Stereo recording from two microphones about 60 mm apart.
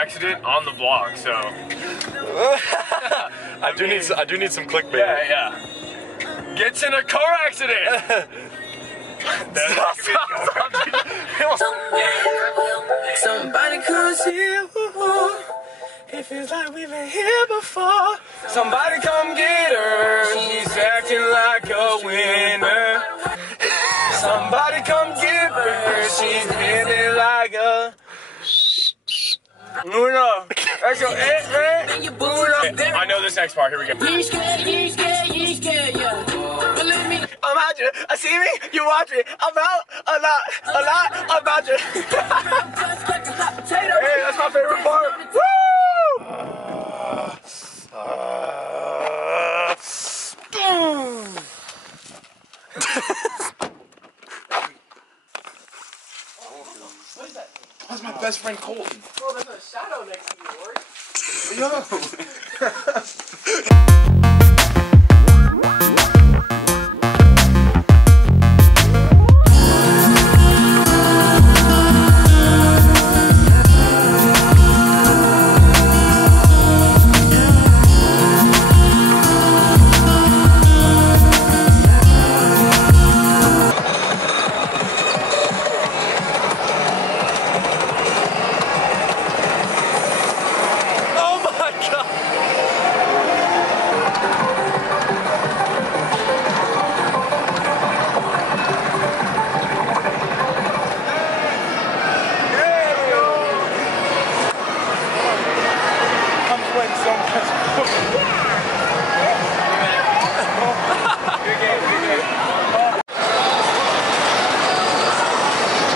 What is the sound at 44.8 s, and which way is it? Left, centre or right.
Speech, centre.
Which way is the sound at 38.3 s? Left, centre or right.
Centre.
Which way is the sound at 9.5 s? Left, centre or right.
Right.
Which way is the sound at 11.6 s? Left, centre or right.
Centre.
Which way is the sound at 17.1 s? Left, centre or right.
Centre.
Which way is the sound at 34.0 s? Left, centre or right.
Centre.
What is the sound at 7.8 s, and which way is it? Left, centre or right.
Speech, right.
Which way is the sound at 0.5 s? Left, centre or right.
Centre.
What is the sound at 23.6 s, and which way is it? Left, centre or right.
Gasp, right.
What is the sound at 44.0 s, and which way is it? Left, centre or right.
A man's voice, centre.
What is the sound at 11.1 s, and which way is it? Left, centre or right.
Speech, right.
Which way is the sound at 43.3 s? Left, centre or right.
Left.